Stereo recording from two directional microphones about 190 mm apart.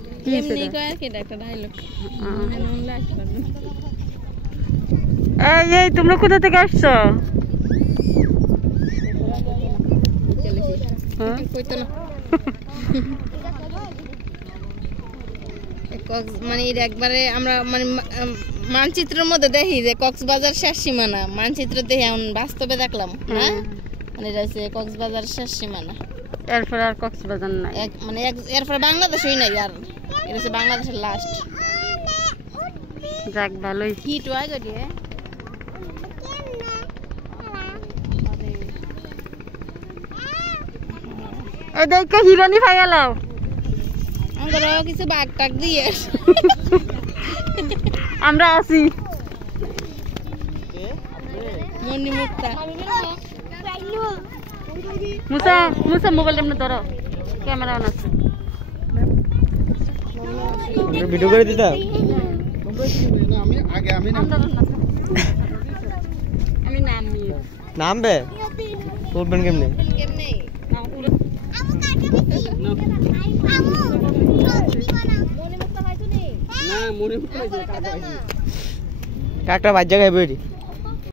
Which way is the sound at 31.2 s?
35° left (ahead or behind).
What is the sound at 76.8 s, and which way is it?
Speech, 5° left (ahead or behind).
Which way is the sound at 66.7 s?
55° right (ahead or behind).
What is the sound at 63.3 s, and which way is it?
Speech, 60° right (ahead or behind).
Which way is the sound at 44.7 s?
45° right (ahead or behind).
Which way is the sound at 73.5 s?
15° right (ahead or behind).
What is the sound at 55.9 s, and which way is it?
Speech, 20° right (ahead or behind).